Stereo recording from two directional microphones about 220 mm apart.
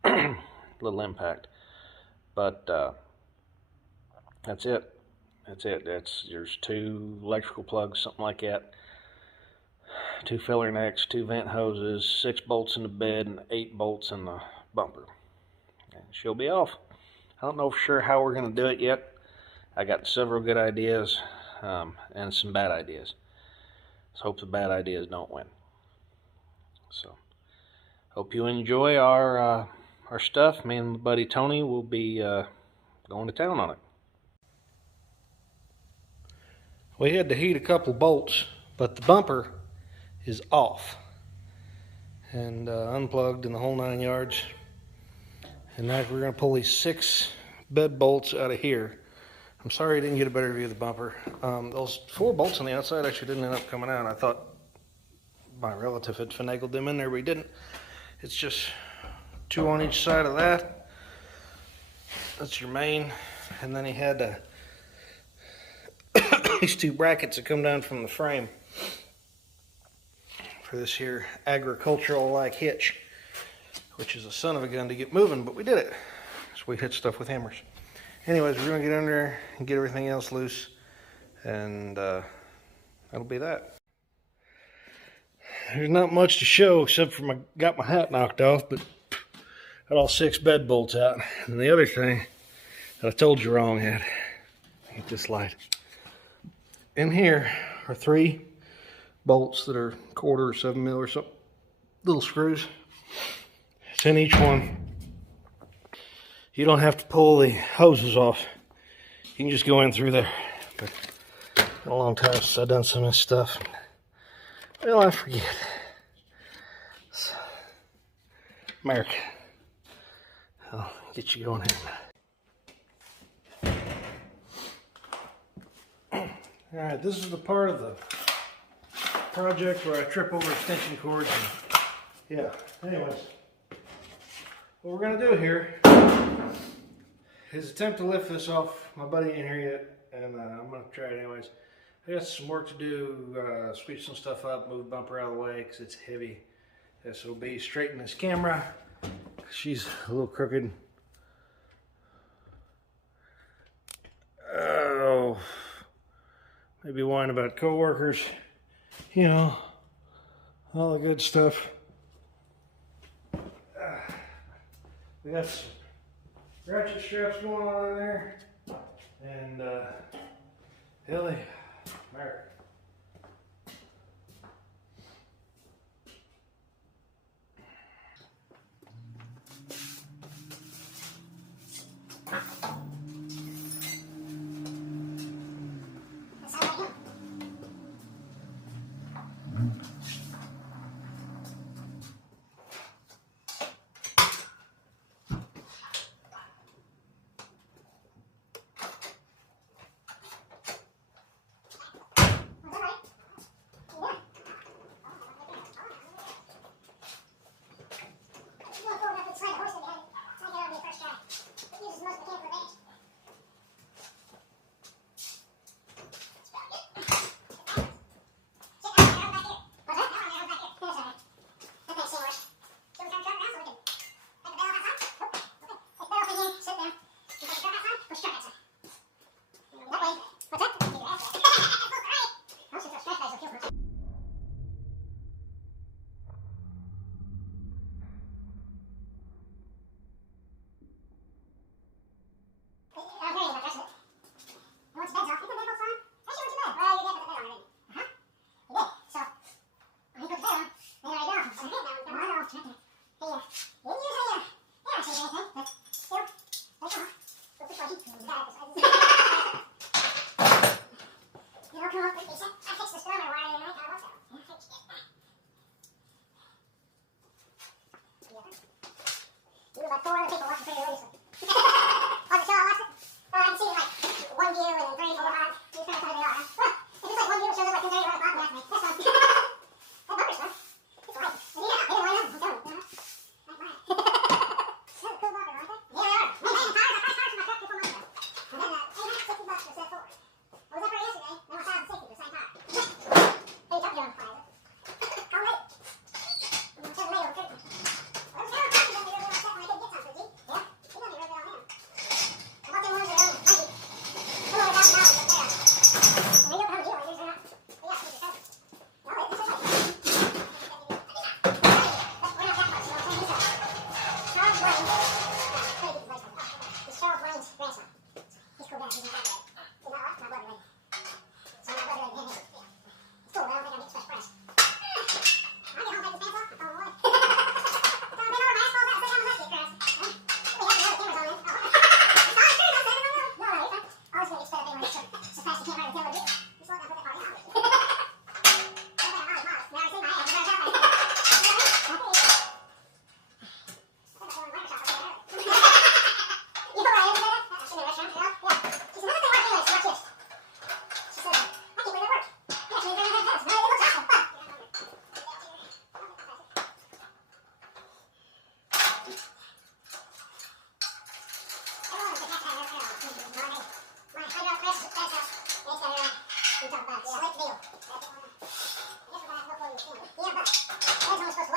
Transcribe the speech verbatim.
little impact. But uh, that's it. That's it. That's there's two electrical plugs, something like that. Two filler necks, two vent hoses, six bolts in the bed, and eight bolts in the bumper. And she'll be off. I don't know for sure how we're going to do it yet. I got several good ideas um, and some bad ideas. Let's hope the bad ideas don't win. So, hope you enjoy our uh, our stuff. Me and my buddy Tony will be uh, going to town on it. We had to heat a couple bolts, but the bumper is off and uh, unplugged in the whole nine yards. And now we're going to pull these six bed bolts out of here. I'm sorry I didn't get a better view of the bumper. Um, those four bolts on the outside actually didn't end up coming out. I thought my relative had finagled them in there, but he didn't. It's just two on each side of that. That's your main. And then he had uh, these two brackets that come down from the frame for this here agricultural-like hitch, which is a son of a gun to get moving, but we did it. So we hit stuff with hammers. Anyways, we're going to get under there and get everything else loose, and uh, that'll be that. There's not much to show except for my got my hat knocked off, but got all six bed bolts out. And the other thing that I told you wrong had, get this light. In here are three bolts that are quarter or seven mil or something, little screws. It's in each one. You don't have to pull the hoses off. You can just go in through there. But it's been a long time since I've done some of this stuff. Well, I forget. So, America. I'll get you going here. Alright, this is the part of the project where I trip over extension cords. And, yeah, anyways. What we're going to do here is attempt to lift this off. My buddy ain't here yet, and uh, I'm going to try it anyways. I got some work to do, uh, sweep some stuff up, move the bumper out of the way because it's heavy. This will be straighten this camera. She's a little crooked. Oh, maybe whine about coworkers, you know, all the good stuff. Uh, we got some ratchet straps going on in there, and uh, Hilly. America.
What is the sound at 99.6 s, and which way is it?
Speech, 5° left (ahead or behind).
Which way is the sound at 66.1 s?
Centre (ahead or behind).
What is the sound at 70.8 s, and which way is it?
Speech, centre (ahead or behind).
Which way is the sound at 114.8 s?
5° left (ahead or behind).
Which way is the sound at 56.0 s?
Centre (ahead or behind).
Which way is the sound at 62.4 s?
Centre (ahead or behind).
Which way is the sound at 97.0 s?
Centre (ahead or behind).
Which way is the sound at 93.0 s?
5° left (ahead or behind).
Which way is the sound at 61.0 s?
Centre (ahead or behind).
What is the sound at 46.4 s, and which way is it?
Speech, 10° left (ahead or behind).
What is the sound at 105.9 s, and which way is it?
Speech, 5° left (ahead or behind).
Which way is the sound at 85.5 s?
5° left (ahead or behind).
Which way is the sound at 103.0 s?
5° left (ahead or behind).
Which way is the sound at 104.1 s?
5° left (ahead or behind).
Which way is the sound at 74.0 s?
Centre (ahead or behind).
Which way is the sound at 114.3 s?
5° left (ahead or behind).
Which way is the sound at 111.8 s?
5° left (ahead or behind).